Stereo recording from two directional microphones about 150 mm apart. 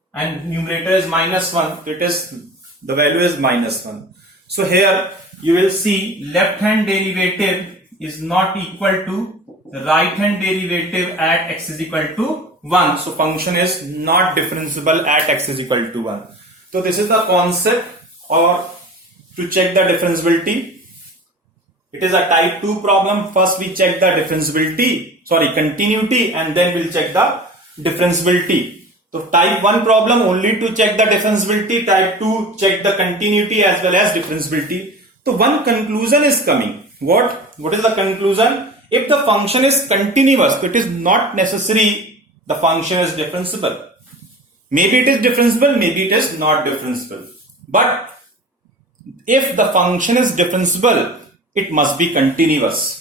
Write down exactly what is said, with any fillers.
and numerator is minus one, it is the value is minus one. So here you will see left hand derivative is not equal to right hand derivative at x is equal to one. So function is not differentiable at x is equal to one. So this is the concept, or to check the differentiability. It is a type two problem. First we check the differentiability, sorry, continuity, and then we'll check the differentiability. So type one problem only to check the differentiability, type two check the continuity as well as differentiability. So one conclusion is coming. What? What is the conclusion? If the function is continuous, it is not necessary the function is differentiable. Maybe it is differentiable, maybe it is not differentiable. But if the function is differentiable, it must be continuous.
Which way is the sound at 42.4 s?
50° right (ahead or behind).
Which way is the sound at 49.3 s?
60° right (ahead or behind).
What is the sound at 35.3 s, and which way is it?
Speech, 90° right.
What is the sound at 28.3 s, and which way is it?
A man's voice, 50° right (ahead or behind).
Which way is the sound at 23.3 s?
65° right (ahead or behind).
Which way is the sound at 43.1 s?
40° right (ahead or behind).